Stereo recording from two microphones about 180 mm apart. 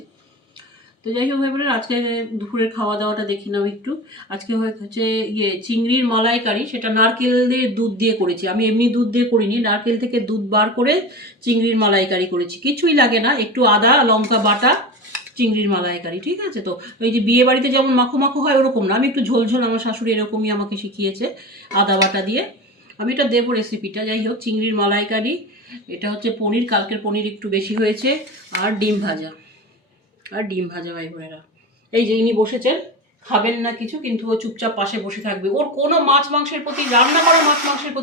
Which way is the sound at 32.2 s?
55° right (ahead or behind).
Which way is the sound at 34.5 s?
40° right (ahead or behind).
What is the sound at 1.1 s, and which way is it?
Speech, 25° right (ahead or behind).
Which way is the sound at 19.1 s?
60° right (ahead or behind).